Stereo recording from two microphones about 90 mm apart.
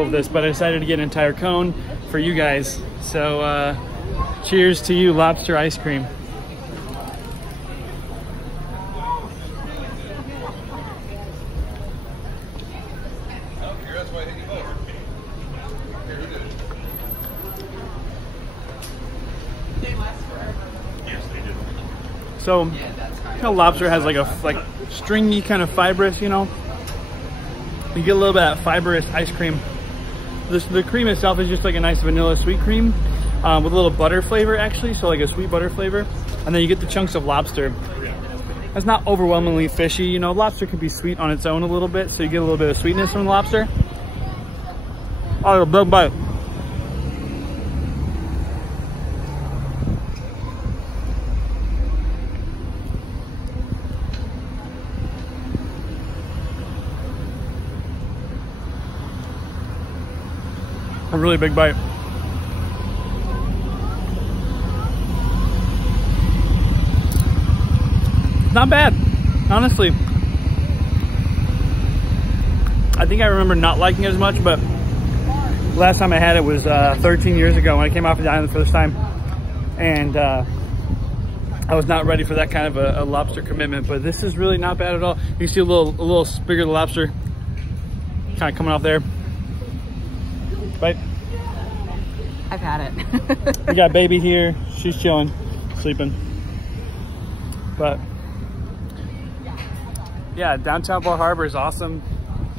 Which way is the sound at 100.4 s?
10° left (ahead or behind).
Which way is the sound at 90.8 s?
15° left (ahead or behind).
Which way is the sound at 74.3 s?
20° left (ahead or behind).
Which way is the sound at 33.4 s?
10° left (ahead or behind).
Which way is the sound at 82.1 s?
10° left (ahead or behind).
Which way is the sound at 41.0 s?
10° left (ahead or behind).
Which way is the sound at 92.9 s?
20° right (ahead or behind).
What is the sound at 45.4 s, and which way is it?
Speech, 10° left (ahead or behind).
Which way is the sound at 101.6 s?
35° right (ahead or behind).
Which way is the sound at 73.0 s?
15° left (ahead or behind).